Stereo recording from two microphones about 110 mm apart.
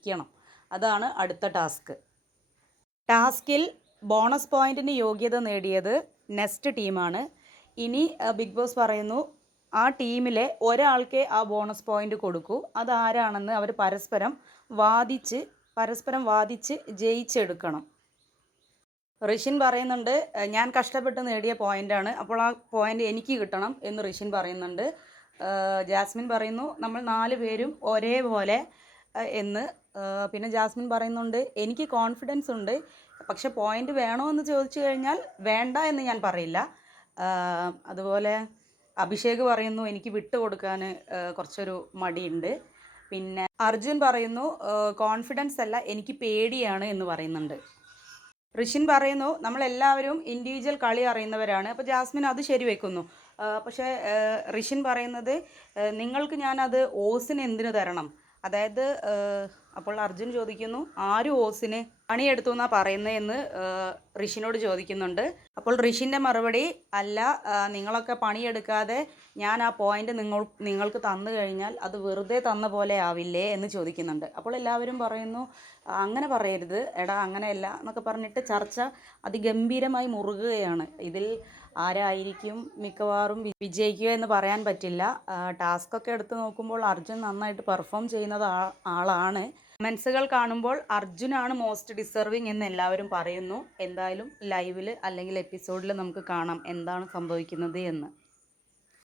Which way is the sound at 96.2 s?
5° left (ahead or behind).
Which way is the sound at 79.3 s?
10° right (ahead or behind).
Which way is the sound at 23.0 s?
30° right (ahead or behind).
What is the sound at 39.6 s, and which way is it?
A woman's voice, 25° right (ahead or behind).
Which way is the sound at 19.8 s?
45° right (ahead or behind).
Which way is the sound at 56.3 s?
15° right (ahead or behind).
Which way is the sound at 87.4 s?
30° right (ahead or behind).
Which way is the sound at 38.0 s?
30° right (ahead or behind).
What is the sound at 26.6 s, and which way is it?
Speech, 5° right (ahead or behind).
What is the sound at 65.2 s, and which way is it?
Speech, 10° left (ahead or behind).